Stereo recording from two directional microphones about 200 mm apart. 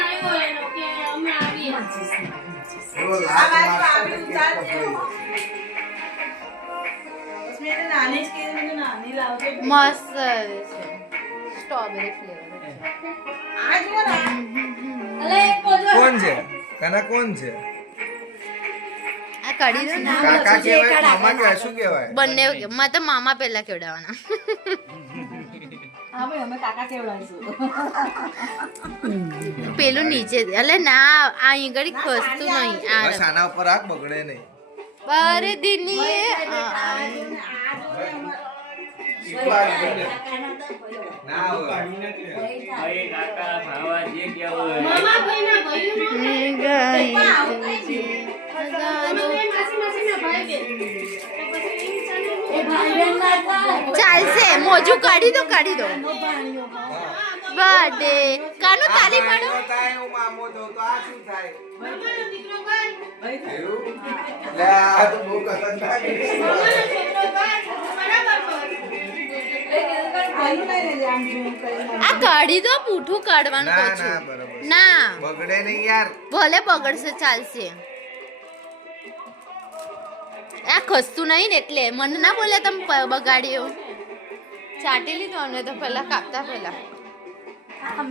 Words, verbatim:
मस्त strawberry flavour કોણ છે કના કોણ છે આ કડી નું નામ કાકા કેવાય મામા કેવાય શું કેવાય બંને માં તો મામા પહેલા કેવડાવવાના હા ભાઈ અમે કાકા કેવડાવીશું પેલું નીચે એટલે ના આ ઈંગડી ખસતું નહીં આ બસ આના ઉપર આગ બગડે નહીં બારે દિની ના હોય ભાઈ કાકા ભાવા જે કેવો મામા ભાઈ ના ભાઈ ગાય હજારો માસી માસી ના ભાઈ કે એ ભાઈ બેન ના ચાલશે મોજુ કાઢી દો કાઢી દો બર્થડે કાનો તાલી પાડો થાય હું મામો દો તો આ શું થાય મામાનો દીકરો ગાય ભાઈ લે આ તો બહુ ખતરનાક છે મામાનો છોકરો ગાય આ કાઢી દો પૂઠું કાઢવાનું કહું છું ના બગડે નહીં યાર ભલે બગડશે ચાલશે આ ખસતું નહીં ને એટલે મને ના બોલે તમે બગાડ્યો ચાટી લીધો ને તો પેલા કાપતા પેલા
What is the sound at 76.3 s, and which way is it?
A woman's voice, 15° left (ahead or behind).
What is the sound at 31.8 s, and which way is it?
Child singing, centre (ahead or behind).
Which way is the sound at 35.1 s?
Centre (ahead or behind).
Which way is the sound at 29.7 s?
15° left (ahead or behind).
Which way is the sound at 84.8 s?
10° left (ahead or behind).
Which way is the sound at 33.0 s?
60° left (ahead or behind).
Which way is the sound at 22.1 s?
20° left (ahead or behind).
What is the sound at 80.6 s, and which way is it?
A woman's voice, 20° left (ahead or behind).